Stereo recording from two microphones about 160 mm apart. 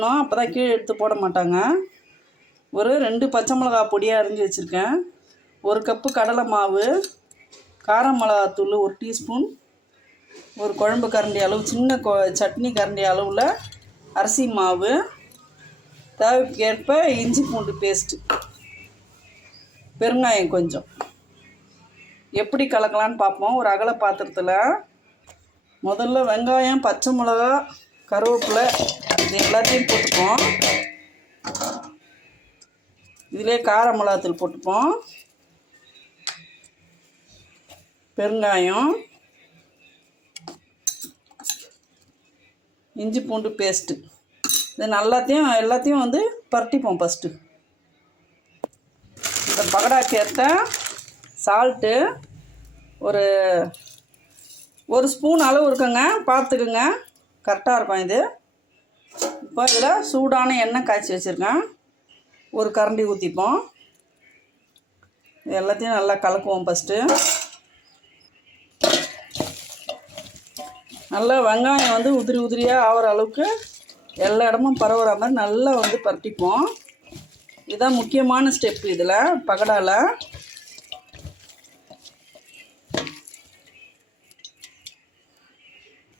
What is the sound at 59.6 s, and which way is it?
A woman's voice, 10° right (ahead or behind).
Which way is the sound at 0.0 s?
5° right (ahead or behind).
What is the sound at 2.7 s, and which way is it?
Speech, 5° right (ahead or behind).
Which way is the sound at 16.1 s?
5° right (ahead or behind).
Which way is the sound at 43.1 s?
5° right (ahead or behind).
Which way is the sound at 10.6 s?
Centre (ahead or behind).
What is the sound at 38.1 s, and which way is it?
Speech, centre (ahead or behind).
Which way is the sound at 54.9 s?
10° right (ahead or behind).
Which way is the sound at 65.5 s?
10° right (ahead or behind).